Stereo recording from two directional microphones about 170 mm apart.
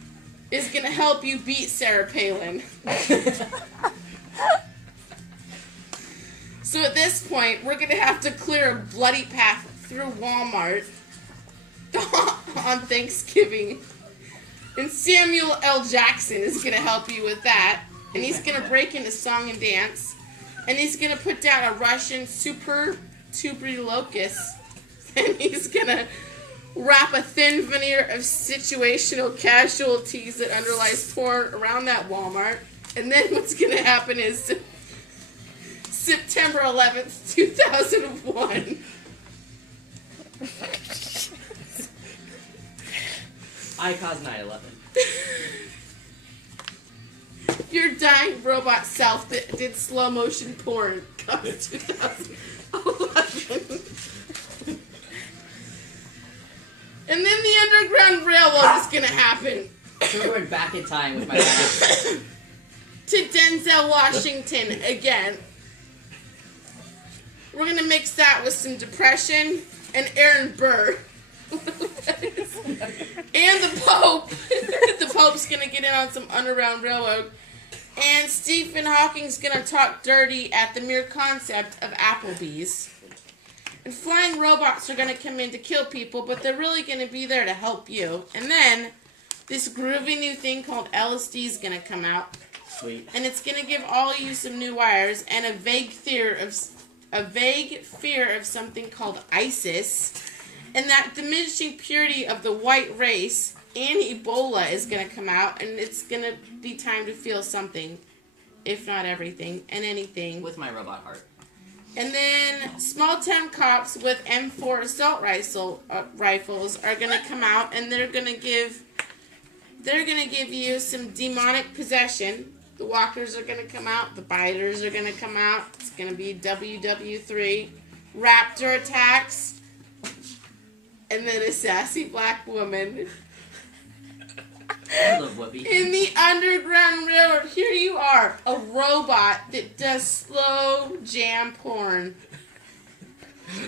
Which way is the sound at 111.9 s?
60° right (ahead or behind).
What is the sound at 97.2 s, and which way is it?
A woman's voice, 60° right (ahead or behind).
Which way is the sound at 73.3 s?
60° right (ahead or behind).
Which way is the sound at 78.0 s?
65° right (ahead or behind).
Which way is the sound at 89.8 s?
60° right (ahead or behind).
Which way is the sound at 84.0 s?
60° right (ahead or behind).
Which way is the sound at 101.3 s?
60° right (ahead or behind).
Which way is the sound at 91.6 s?
55° right (ahead or behind).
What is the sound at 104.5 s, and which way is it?
A woman's voice, 55° right (ahead or behind).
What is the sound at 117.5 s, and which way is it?
A woman's voice, 60° right (ahead or behind).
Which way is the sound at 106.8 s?
65° right (ahead or behind).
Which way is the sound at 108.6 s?
60° right (ahead or behind).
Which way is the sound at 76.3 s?
55° right (ahead or behind).